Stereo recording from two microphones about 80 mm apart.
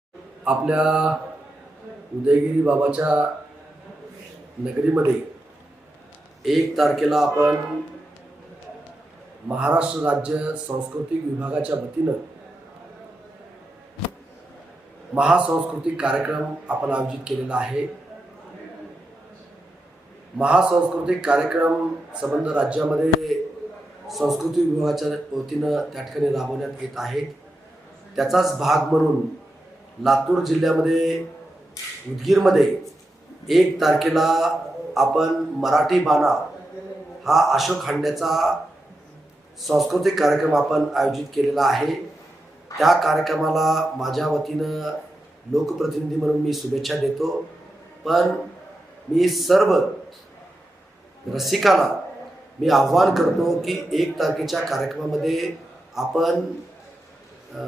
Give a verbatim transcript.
आपल्या उदयगिरी बाबाच्या नगरीमध्ये एक तारखेला आपण महाराष्ट्र राज्य सांस्कृतिक विभागाच्या वतीनं महासांस्कृतिक कार्यक्रम आपण आयोजित केलेला आहे। महासांस्कृतिक कार्यक्रम संबंध राज्यामध्ये संस्कृती विभागाच्या वतीनं त्या ठिकाणी राबवण्यात येत आहे। त्याचाच भाग म्हणून लातूर जिल्ह्यामध्ये उदगीरमध्ये एक तारखेला आपण मराठी बाणा हा अशोक हांड्याचा सांस्कृतिक कार्यक्रम आपण आयोजित केलेला आहे। त्या कार्यक्रमाला माझ्या वतीनं लोकप्रतिनिधी म्हणून मी शुभेच्छा देतो, पण मी सर्व रसिकांना मी आव्हान करतो की एक तारखेच्या कार्यक्रमामध्ये आपण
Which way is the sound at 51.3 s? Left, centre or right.
Centre.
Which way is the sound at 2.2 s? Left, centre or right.
Centre.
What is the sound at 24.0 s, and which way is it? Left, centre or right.
Speech, centre.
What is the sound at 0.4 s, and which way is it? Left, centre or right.
A man's voice, centre.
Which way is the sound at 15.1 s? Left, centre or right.
Centre.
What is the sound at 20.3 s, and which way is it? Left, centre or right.
A man's voice, centre.